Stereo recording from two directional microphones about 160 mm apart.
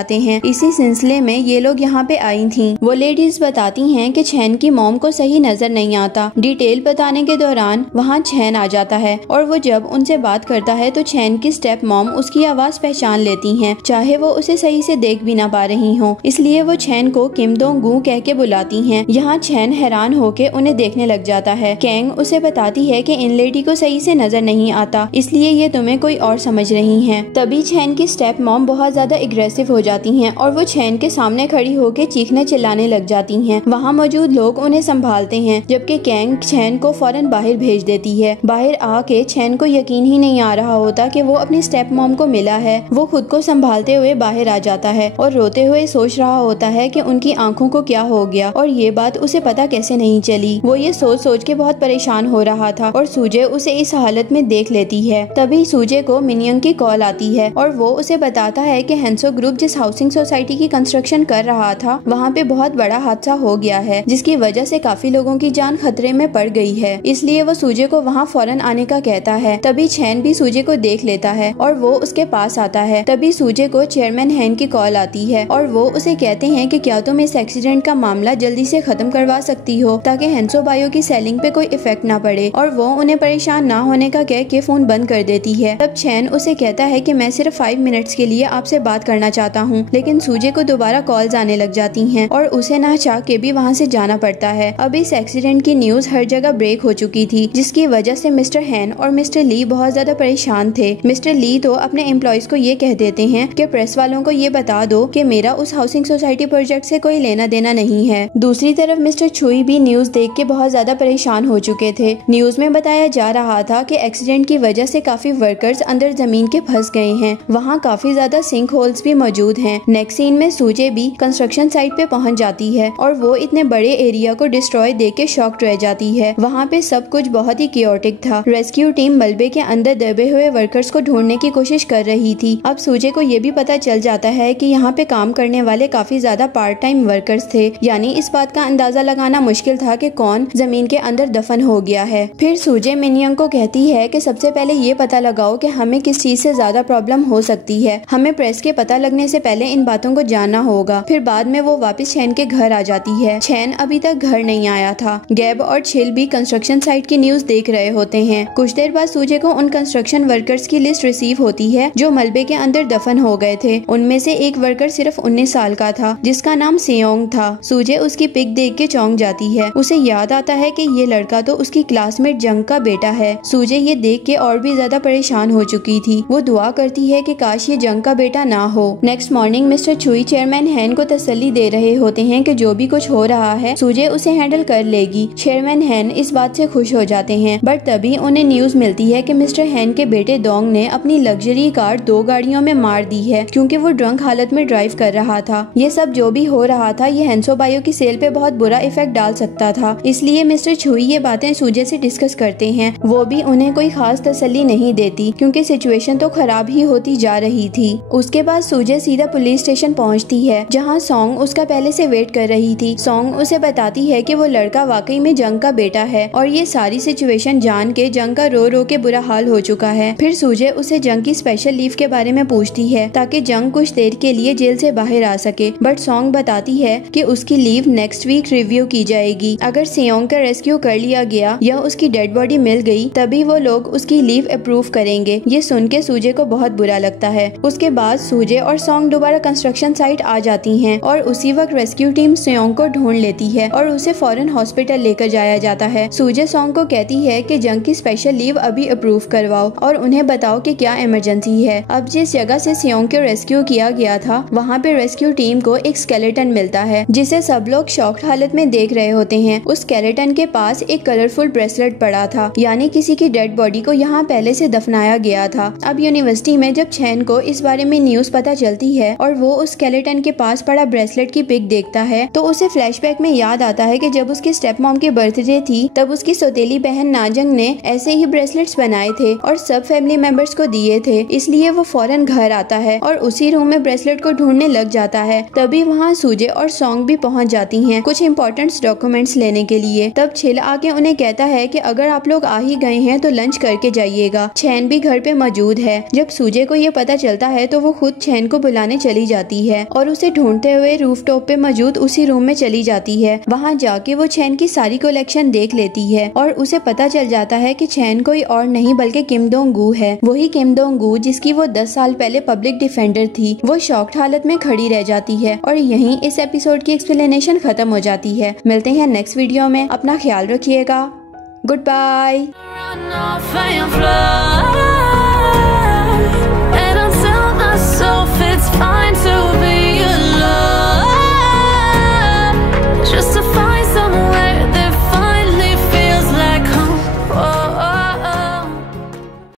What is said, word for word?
हैं। इसी सिलसिले में ये लोग यहाँ पे आई थीं। वो लेडीज बताती हैं कि छैन की मॉम को सही नजर नहीं आता। डिटेल बताने के दौरान वहाँ छैन आ जाता है और वो जब उनसे बात करता है तो छैन की स्टेप मॉम उसकी आवाज पहचान लेती हैं, चाहे वो उसे सही से देख भी ना पा रही हो। इसलिए वो छैन को किम दोंग गू कह के बुलाती हैं। यहाँ छैन हैरान होके उन्हें देखने लग जाता है। कैंग उसे बताती है कि इन लेडी को सही से नजर नहीं आता, इसलिए ये तुम्हें कोई और समझ रही हैं। तभी छैन की स्टेप मॉम बहुत ज्यादा एग्रेसिव हो जाती हैं और वो छैन के सामने खड़ी होकर चीखने चिल्लाने लग जाती हैं। वहाँ मौजूद लोग उन्हें संभालते हैं, जबकि कैंग छैन को फौरन बाहर भेज देती है। बाहर आके छैन को यकीन ही नहीं आ रहा होता कि वो अपनी स्टेप मॉम को मिला है। वो खुद को संभालते हुए बाहर आ जाता है और रोते हुए सोच रहा होता है कि उनकी आंखों को क्या हो गया और ये बात उसे पता कैसे नहीं चली। वो ये सोच सोच के बहुत परेशान हो रहा था और सूजे उसे इस हालत में देख लेती है। तभी सूजे को मिनयंग की कॉल आती है और वो उसे बताता है कि हेंसो ग्रुप जिस हाउसिंग सोसाइटी की कंस्ट्रक्शन कर रहा था वहाँ पे बहुत बड़ा हादसा हो गया है, जिसकी वजह से काफी लोगों की जान खतरे में पड़ गई है। इसलिए वो सूजे को वहाँ फौरन आने का कहता है। तभी छैन भी सूजे को देख लेता है और वो उसके पास आता है। तभी सूजे को चेयरमैन हैन की कॉल आती है और वो उसे कहते हैं कि क्या तुम इस एक्सीडेंट का मामला जल्दी से खत्म करवा सकती हो ताकि हेंसो बायो की सेलिंग पे कोई इफेक्ट ना पड़े। और वो उन्हें परेशान ना होने का कह के फोन बंद कर देती है। तब छैन उसे कहता है कि मैं सिर्फ फाइव मिनट्स के लिए आपसे बात करना चाहता हूँ, लेकिन सूजे को दोबारा कॉल्स आने लग जाती हैं और उसे ना चाह के भी वहाँ से जाना पड़ता है। अब इस एक्सीडेंट की न्यूज हर जगह ब्रेक हो चुकी थी, जिसकी वजह से मिस्टर हैन और मिस्टर ली बहुत ज्यादा परेशान थे। मिस्टर ली तो अपने एम्प्लॉयज को ये कह देते हैं कि प्रेस वालों को ये बता दो कि मेरा उस हाउसिंग सोसाइटी प्रोजेक्ट से कोई लेना देना नहीं है। दूसरी तरफ मिस्टर छुई भी न्यूज देख के बहुत ज्यादा परेशान हो चुके थे। न्यूज में बताया जा रहा था कि एक्सीडेंट की वजह से काफी वर्कर्स अंदर जमीन के फंस गए हैं। वहाँ काफी ज्यादा सिंक होल्स भी मौजूद हैं। नेक्स्ट सीन में सूजे भी कंस्ट्रक्शन साइट पे पहुँच जाती है और वो इतने बड़े एरिया को डिस्ट्रॉय देख के शॉक्ड रह जाती है। वहाँ पे सब कुछ बहुत ही कियोटिक था। रेस्क्यू टीम मलबे के अंदर दबे हुए वर्कर्स को ढूंढने की कोशिश कर रही थी। अब सूजे को ये भी पता चल जाता है कि यहाँ पे काम करने वाले काफी ज्यादा पार्ट टाइम वर्कर्स थे, यानी इस बात का अंदाजा लगाना मुश्किल था कि कौन जमीन के अंदर दफन हो गया है। फिर सूजे मिनयंग को कहती है कि सबसे पहले ये पता लगाओ कि हमें किस चीज से ज्यादा प्रॉब्लम हो सकती है। हमें प्रेस के पता लगने से पहले इन बातों को जानना होगा। फिर बाद में वो वापस छैन के घर आ जाती है। छैन अभी तक घर नहीं आया था। गैब और छिल भी कंस्ट्रक्शन साइट की न्यूज देख रहे होते हैं। कुछ देर बाद सूजे को उन कंस्ट्रक्शन वर्कर्स की लिस्ट रिसीव होती है जो मलबे के अंदर दफन हो गए थे। उनमें से एक वर्कर सिर्फ उन्नीस साल का था, जिसका नाम सेयोंग था। सूजे उसकी पिक देख के चौंक जाती है। उसे याद आता है कि ये लड़का तो उसकी क्लासमेट जंग का बेटा है। सूजे ये देख के और भी ज्यादा परेशान हो चुकी थी। वो दुआ करती है कि ये जंग का बेटा ना हो। नेक्स्ट मॉर्निंग मिस्टर चुई चेयरमैन हैन को तसल्ली दे रहे होते हैं कि जो भी कुछ हो रहा है सुजे उसे हैंडल कर लेगी। चेयरमैन हैन इस बात से खुश हो जाते हैं, बट तभी उन्हें न्यूज मिलती है कि मिस्टर हैन के बेटे दोंग ने अपनी लग्जरी कार दो गाड़ियों में मार दी है क्योंकि वो ड्रंक हालत में ड्राइव कर रहा था। ये सब जो भी हो रहा था ये हैंसो बायो की सेल पे बहुत बुरा इफेक्ट डाल सकता था, इसलिए मिस्टर चुई ये बातें सुजे से डिस्कस करते हैं। वो भी उन्हें कोई खास तसल्ली नहीं देती क्योंकि सिचुएशन तो खराब ही होती जा रही थी। उसके बाद सुजे सीधा पुलिस स्टेशन पहुंचती है जहां सॉन्ग उसका पहले से वेट कर रही थी। सॉन्ग उसे बताती है कि वो लड़का वाकई में जंग का बेटा है और ये सारी सिचुएशन जान के जंग का रो रो के बुरा हाल हो चुका है। फिर सुजे उसे जंग की स्पेशल लीव के बारे में पूछती है ताकि जंग कुछ देर के लिए जेल से बाहर आ सके, बट सॉन्ग बताती है कि उसकी लीव नेक्स्ट वीक रिव्यू की जाएगी। अगर सेयोंग का रेस्क्यू कर लिया गया या उसकी डेड बॉडी मिल गई तभी वो लोग उसकी लीव अप्रूव करेंगे। ये सुन के सुजे को बहुत बुरा लगता है। उसके बाद सुजे और सॉन्ग दोबारा कंस्ट्रक्शन साइट आ जाती हैं और उसी वक्त रेस्क्यू टीम सेयोंग को ढूंढ लेती है और उसे फौरन हॉस्पिटल लेकर जाया जाता है। सुजे सॉन्ग को कहती है कि जंग की स्पेशल लीव अभी अप्रूव करवाओ और उन्हें बताओ कि क्या इमरजेंसी है। अब जिस जगह से सेयोंग को रेस्क्यू किया गया था वहाँ पे रेस्क्यू टीम को एक स्केलेटन मिलता है जिसे सब लोग शॉक्ड हालत में देख रहे होते हैं। उस स्केलेटन के पास एक कलरफुल ब्रेसलेट पड़ा था, यानी किसी की डेड बॉडी को यहाँ पहले से दफनाया गया था। अब यूनिवर्सिटी में जब चैन को इस बारे में न्यूज पता चलती है और वो उस स्केलेटन के पास पड़ा ब्रेसलेट की पिक देखता है तो उसे फ्लैशबैक में याद आता है कि जब उसकी स्टेप मॉम की बर्थडे थी तब उसकी सौतेली बहन नाजंग ने ऐसे ही ब्रेसलेट्स बनाए थे और सब फैमिली मेंबर्स को दिए थे। इसलिए वो फौरन घर आता है और उसी रूम में ब्रेसलेट को ढूंढने लग जाता है। तभी वहाँ सुजे और सॉन्ग भी पहुँच जाती हैं कुछ इंपॉर्टेंट डॉक्यूमेंट्स लेने के लिए। तब छिल आके उन्हें कहता है कि अगर आप लोग आ ही गए हैं तो लंच करके जाइएगा। चैन भी घर पे मौजूद है। जब सुजे को ये पता चलता है तो वो खुद चैन को बुलाने चली जाती है और उसे ढूंढते हुए रूफटॉप पे मौजूद उसी रूम में चली जाती है। वहाँ जाके वो चैन की सारी कलेक्शन देख लेती है और उसे पता चल जाता है कि चैन कोई और नहीं बल्कि किम दोंग गू है, वही किम दोंग गू जिसकी वो दस साल पहले पब्लिक डिफेंडर थी। वो शॉक्ड हालत में खड़ी रह जाती है और यहीं इस एपिसोड की एक्सप्लेनेशन खत्म हो जाती है। मिलते हैं नेक्स्ट वीडियो में। अपना ख्याल रखिएगा। Good bye.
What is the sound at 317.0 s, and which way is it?
A woman's voice, 40° left (ahead or behind).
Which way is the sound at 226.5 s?
50° left (ahead or behind).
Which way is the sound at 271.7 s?
50° left (ahead or behind).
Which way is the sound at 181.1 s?
35° left (ahead or behind).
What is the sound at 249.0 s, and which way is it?
A woman's voice, 45° left (ahead or behind).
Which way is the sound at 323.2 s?
Centre (ahead or behind).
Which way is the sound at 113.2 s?
40° left (ahead or behind).